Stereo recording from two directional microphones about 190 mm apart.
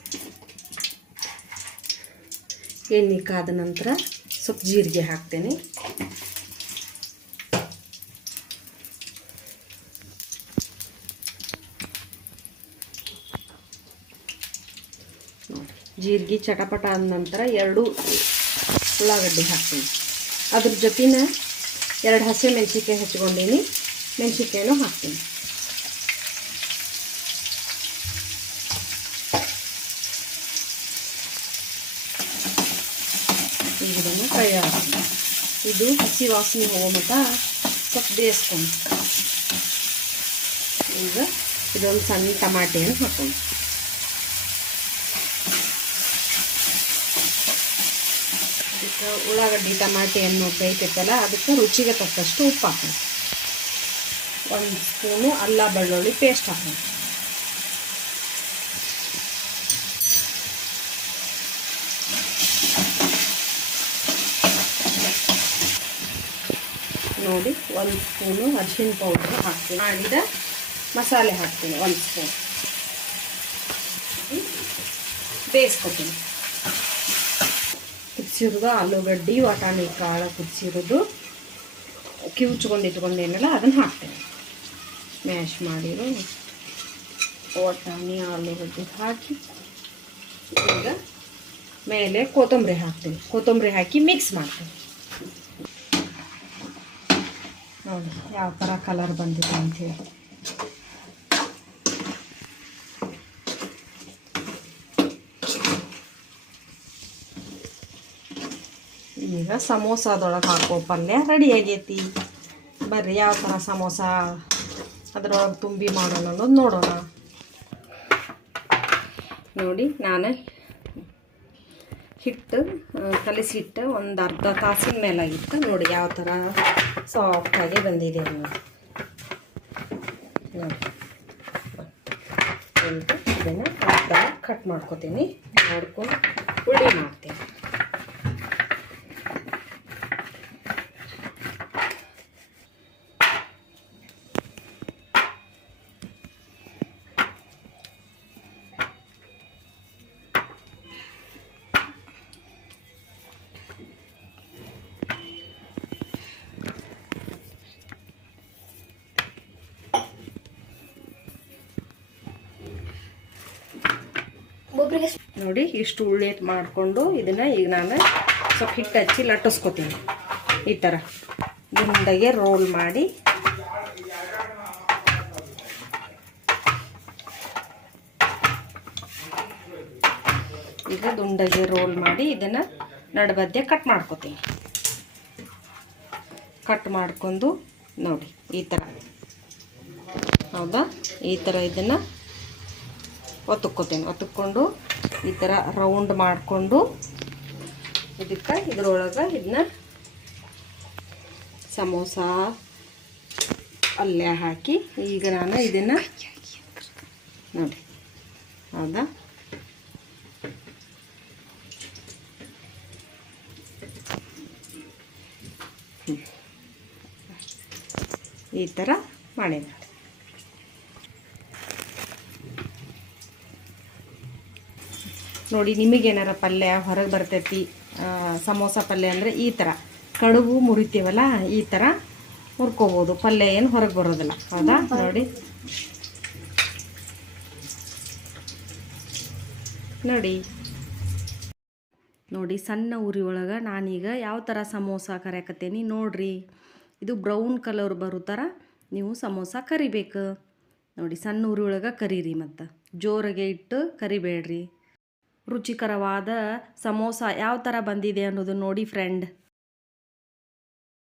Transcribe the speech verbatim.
ಎಣ್ಣೆ ಕಾದ ನಂತರ ಸ್ವಲ್ಪ ಜೀರಿಗೆ ಹಾಕ್ತೇನೆ. ಜೀರಿಗೆ ಚಟಪಟ ಆದ ನಂತರ ಎರಡು ಉಳ್ಳಾಗಡ್ಡಿ ಹಾಕ್ತೀನಿ. ಅದ್ರ ಜೊತೆನ ಎರಡು ಹಸಿ ಮೆಣಸಿನ್ಕಾಯಿ ಹಚ್ಕೊಂಡೀನಿ, ಮೆಣಸಿನ್ಕಾಯಿನೂ ಹಾಕ್ತೀನಿ. ಇದನ್ನು ಫ್ರೈ ಆಗ್ತೀನಿ. ಇದು ಹಸಿ ವಾಸನೆ ಹೋಗೋ ಮಟ್ಟ ಸ್ವಲ್ಪ ಬೇಯಿಸ್ಕೊಂಡು ಈಗ ಇದೊಂದು ಸಣ್ಣ ಟಮಾಟೆಯನ್ನು ಹಾಕೊಂಡು ಈಗ ಉಳ್ಳಾಗಡ್ಡಿ ಟಮಾಟೆಯನ್ನು ಬೇಯ್ತೈತಲ್ಲ ಅದಕ್ಕೆ ರುಚಿಗೆ ತಕ್ಕಷ್ಟು ಉಪ್ಪು ಹಾಕೋಣ. ಒಂದು ಸ್ಪೂನು ಅಲ್ಲ ಬೆಳ್ಳುಳ್ಳಿ ಪೇಸ್ಟ್ ಹಾಕೋಣ. ನೋಡಿ ಒಂದು ಸ್ಪೂನು ಅರಿಶಿನ ಪೌಡ್ರ್ ಹಾಕ್ತೀನಿ. ಮಾಡಿದ ಮಸಾಲೆ ಹಾಕ್ತೀನಿ ಒಂದು ಸ್ಪೂನ್, ಬೇಯಿಸ್ಕೊತೀನಿ. ಕುದಿಸಿರೋದು ಆಲೂಗಡ್ಡೆ ವಟಾಣಿ ಕಾಳು ಕುದಿಸಿರೋದು ಕಿವುಚ್ಕೊಂಡು ಇಟ್ಕೊಂಡೇನಲ್ಲ ಅದನ್ನು ಹಾಕ್ತೇನೆ. ಮ್ಯಾಶ್ ಮಾಡಿರೋ ವಟಾಣಿ ಆಲೂಗಡ್ಡೆ ಹಾಕಿ ಈಗ ಮೇಲೆ ಕೊತ್ತಂಬರಿ ಹಾಕ್ತೀನಿ. ಕೊತ್ತಂಬರಿ ಹಾಕಿ ಮಿಕ್ಸ್ ಮಾಡ್ತೀನಿ. ನೋಡಿ ಯಾವ ಥರ ಕಲರ್ ಬಂದಿದೆ ಅಂಥೇಳಿ. ಈಗ ಸಮೋಸಾದೊಳಗೆ ಹಾಕೋ ಪಲ್ಯ ರೆಡಿ ಆಗೈತಿ. ಬರ್ರಿ ಯಾವ ಥರ ಸಮೋಸ ಅದರೊಳಗೆ ತುಂಬಿ ಮಾಡೋಣ ಅನ್ನೋದು ನೋಡೋಣ. ನೋಡಿ ನಾನು ಹಿಟ್ಟು ಕಲಿಸಿಟ್ಟು ಒಂದು ಅರ್ಧ ತಾಸಿನ ಮೇಲಾಗಿತ್ತು. ನೋಡಿ ಯಾವ ಥರ ಸಾಫ್ಟಾಗಿ ಬಂದಿದೆ ನೋಡಿ. ನೋಡಿ ಇದನ್ನು ಅರ್ಧ ಕಟ್ ಮಾಡ್ಕೊತೀನಿ, ಮಾಡ್ಕೊಂಡು ಹುಳಿ ಮಾಡ್ತೀನಿ. ನೋಡಿ ಇಷ್ಟು ಉಳ್ಳಿ ಮಾಡಿಕೊಂಡು ಇದನ್ನು ಈಗ ನಾನು ಸ್ವಲ್ಪ ಹಿಟ್ಟು ಹಚ್ಚಿ ಲಟ್ಟಿಸ್ಕೊತೀನಿ. ಈ ಥರ ಗುಂಡಗೆ ರೋಲ್ ಮಾಡಿ ಈಗ ದುಂಡಗೆ ರೋಲ್ ಮಾಡಿ ಇದನ್ನು ನಡುಮಧ್ಯೆ ಕಟ್ ಮಾಡ್ಕೊತೀನಿ. ಕಟ್ ಮಾಡ್ಕೊಂಡು ನೋಡಿ ಈ ಥರ, ಹೌದಾ, ಈ ಥರ ಇದನ್ನು ಒತ್ತುಕ್ಕೋತೀನಿ. ಒತ್ತುಕೊಂಡು ಈ ಥರ ರೌಂಡ್ ಮಾಡಿಕೊಂಡು ಇದಕ್ಕೆ ಇದ್ರೊಳಗೆ ಇದನ್ನ ಸಮೋಸ ಪಲ್ಯ ಹಾಕಿ ಈಗ ನಾನು ಇದನ್ನು ನೋಡಿ, ಹೌದಾ, ಈ ಥರ ಮಾಡಿದ. ನೋಡಿ ನಿಮಗೇನಾರ ಪಲ್ಯ ಹೊರಗೆ ಬರ್ತೈತಿ, ಸಮೋಸ ಪಲ್ಯ ಅಂದರೆ ಈ ಥರ ಕಡುಬು ಮುರಿತೀವಲ್ಲ ಈ ಥರ ಹುರ್ಕೋಬೋದು. ಪಲ್ಯ ಏನು ಹೊರಗೆ ಬರೋದಿಲ್ಲ, ಹೌದಾ. ನೋಡಿ ನೋಡಿ ನೋಡಿ ಸಣ್ಣ ಉರಿ ಒಳಗೆ ನಾನೀಗ ಯಾವ ಥರ ಸಮೋಸ ಕರಿಯಾಕತ್ತೀನಿ ನೋಡ್ರಿ. ಇದು ಬ್ರೌನ್ ಕಲರ್ ಬರೋ ಥರ ನೀವು ಸಮೋಸ ಕರಿಬೇಕು ನೋಡಿ. ಸಣ್ಣ ಉರಿ ಒಳಗೆ ಕರೀರಿ, ಮತ್ತು ಜೋರಾಗೆ ಇಟ್ಟು ಕರಿಬೇಡ್ರಿ. ರುಚಿಕರವಾದ ಸಮೋಸ ಯಾವ ಥರ ಬಂದಿದೆ ಅನ್ನೋದು ನೋಡಿ ಫ್ರೆಂಡ್.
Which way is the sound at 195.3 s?
50° left (ahead or behind).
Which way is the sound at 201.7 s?
45° left (ahead or behind).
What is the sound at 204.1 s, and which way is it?
A woman's voice, 55° left (ahead or behind).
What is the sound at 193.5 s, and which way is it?
Speech, 25° left (ahead or behind).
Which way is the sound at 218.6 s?
55° left (ahead or behind).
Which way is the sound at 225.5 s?
45° left (ahead or behind).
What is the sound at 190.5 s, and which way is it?
Speech, 30° left (ahead or behind).